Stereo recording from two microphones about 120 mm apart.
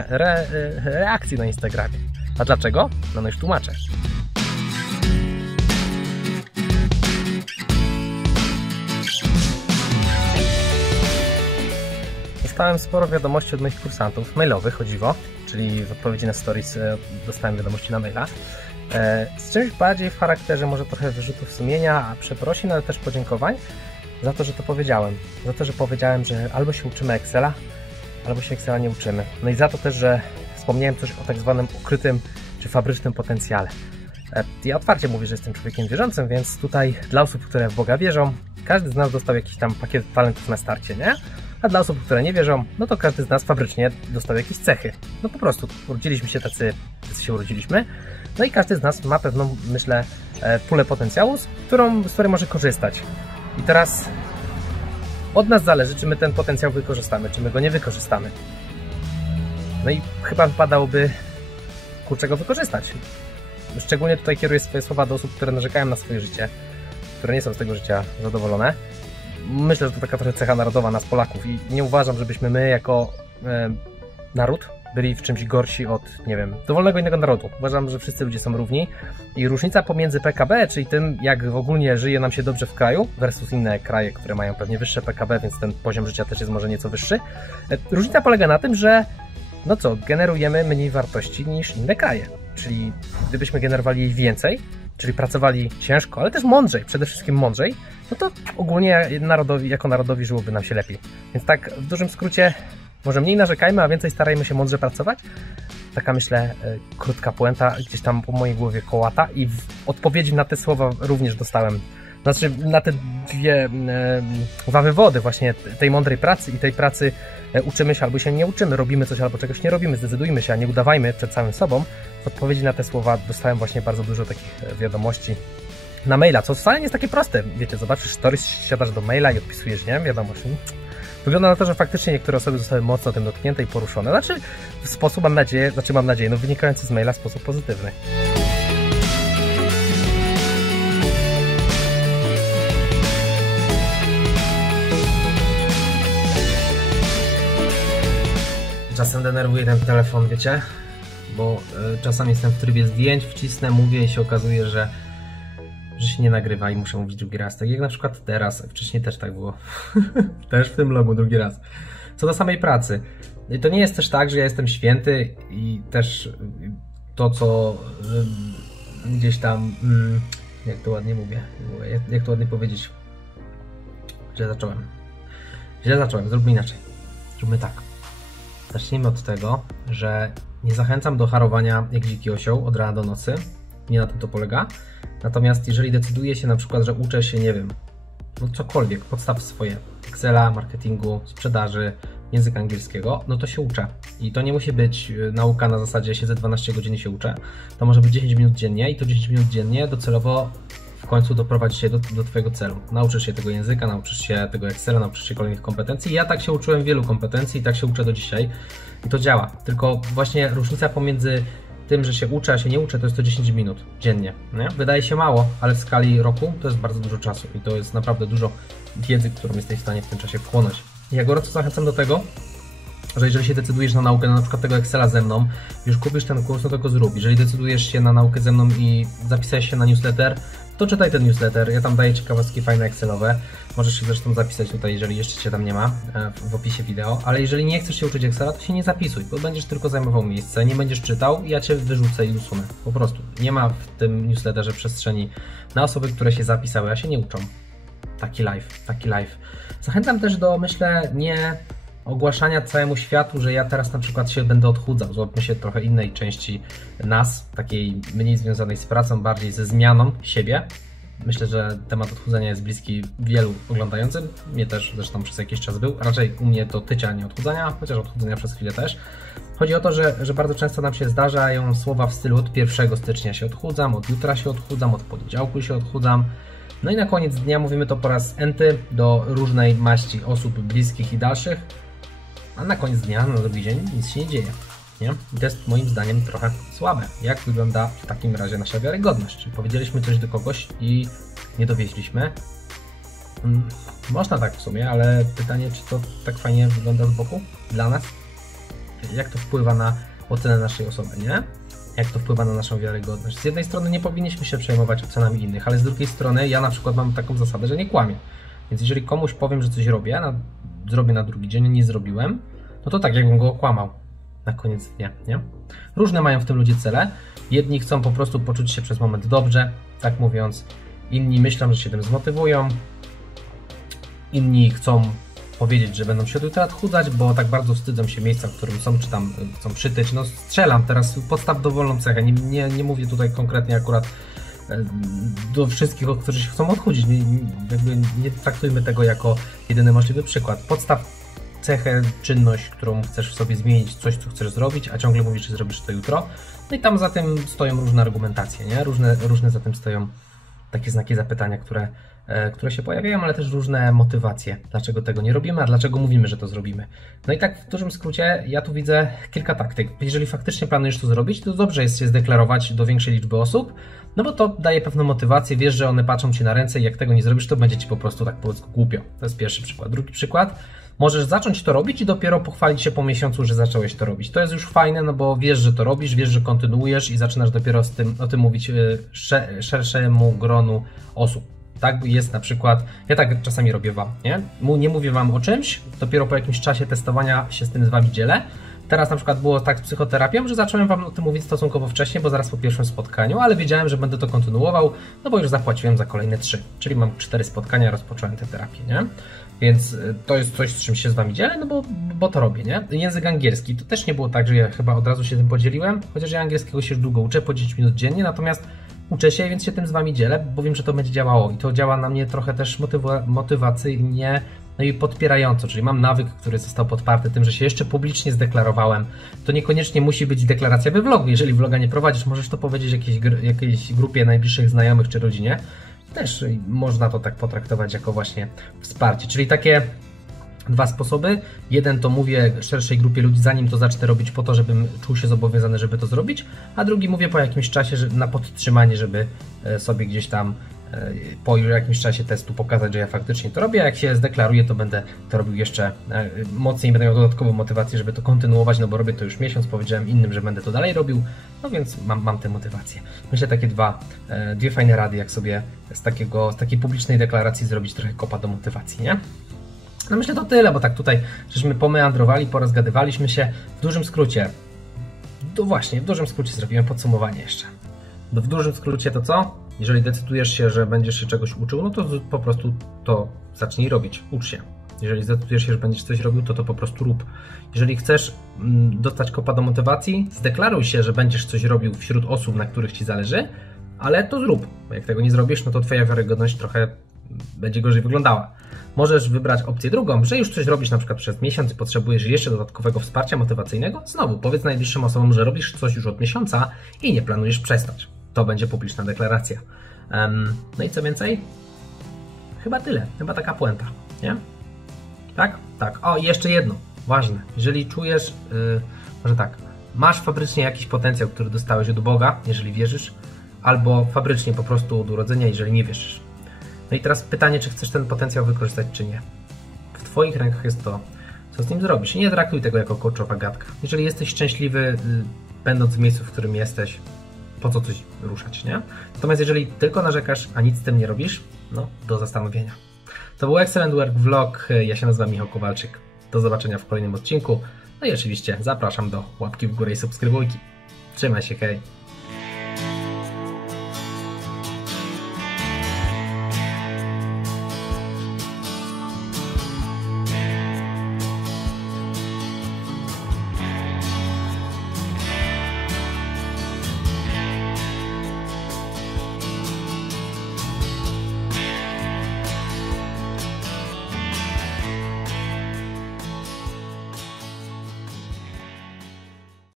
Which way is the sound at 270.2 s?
15° right (ahead or behind).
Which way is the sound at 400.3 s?
10° right (ahead or behind).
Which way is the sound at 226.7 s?
5° right (ahead or behind).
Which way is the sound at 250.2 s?
25° right (ahead or behind).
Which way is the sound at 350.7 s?
10° right (ahead or behind).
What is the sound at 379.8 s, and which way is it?
Speech, 5° right (ahead or behind).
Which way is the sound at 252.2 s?
15° right (ahead or behind).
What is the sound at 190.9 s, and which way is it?
Speech, 5° right (ahead or behind).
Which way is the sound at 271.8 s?
Centre (ahead or behind).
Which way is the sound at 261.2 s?
15° right (ahead or behind).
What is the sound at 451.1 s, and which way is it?
Speech, centre (ahead or behind).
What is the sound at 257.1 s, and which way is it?
Speech, 15° right (ahead or behind).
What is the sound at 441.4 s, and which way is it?
Speech, 5° right (ahead or behind).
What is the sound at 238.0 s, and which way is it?
Speech, 5° right (ahead or behind).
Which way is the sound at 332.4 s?
Centre (ahead or behind).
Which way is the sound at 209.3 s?
5° right (ahead or behind).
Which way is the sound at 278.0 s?
10° right (ahead or behind).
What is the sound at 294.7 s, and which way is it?
Speech, 10° right (ahead or behind).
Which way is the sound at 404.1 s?
Centre (ahead or behind).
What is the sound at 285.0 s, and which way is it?
Speech, 5° right (ahead or behind).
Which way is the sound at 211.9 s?
5° right (ahead or behind).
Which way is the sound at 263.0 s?
Centre (ahead or behind).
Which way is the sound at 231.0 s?
25° right (ahead or behind).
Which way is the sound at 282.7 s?
5° right (ahead or behind).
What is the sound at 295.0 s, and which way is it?
Speech, centre (ahead or behind).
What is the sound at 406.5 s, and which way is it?
A man's voice, 5° right (ahead or behind).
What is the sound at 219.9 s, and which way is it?
Speech, 20° right (ahead or behind).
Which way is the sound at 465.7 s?
5° right (ahead or behind).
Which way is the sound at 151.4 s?
Centre (ahead or behind).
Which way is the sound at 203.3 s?
Centre (ahead or behind).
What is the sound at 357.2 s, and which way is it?
Speech, 10° right (ahead or behind).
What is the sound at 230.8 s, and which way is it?
Speech, 15° right (ahead or behind).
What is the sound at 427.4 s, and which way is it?
Speech, 5° right (ahead or behind).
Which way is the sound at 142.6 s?
Centre (ahead or behind).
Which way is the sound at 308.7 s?
10° right (ahead or behind).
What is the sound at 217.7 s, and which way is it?
Speech, centre (ahead or behind).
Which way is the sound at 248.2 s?
10° right (ahead or behind).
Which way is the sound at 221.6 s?
Centre (ahead or behind).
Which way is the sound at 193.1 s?
10° right (ahead or behind).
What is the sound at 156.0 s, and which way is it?
Speech, 10° right (ahead or behind).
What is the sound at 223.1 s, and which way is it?
Speech, 10° right (ahead or behind).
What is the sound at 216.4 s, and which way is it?
Speech, centre (ahead or behind).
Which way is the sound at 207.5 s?
10° right (ahead or behind).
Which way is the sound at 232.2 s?
Centre (ahead or behind).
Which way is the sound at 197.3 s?
5° right (ahead or behind).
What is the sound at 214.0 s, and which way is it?
Speech, 10° right (ahead or behind).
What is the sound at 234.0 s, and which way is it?
Speech, centre (ahead or behind).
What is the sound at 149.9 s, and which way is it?
Speech, 10° right (ahead or behind).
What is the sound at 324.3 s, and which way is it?
Speech, 5° right (ahead or behind).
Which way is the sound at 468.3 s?
10° right (ahead or behind).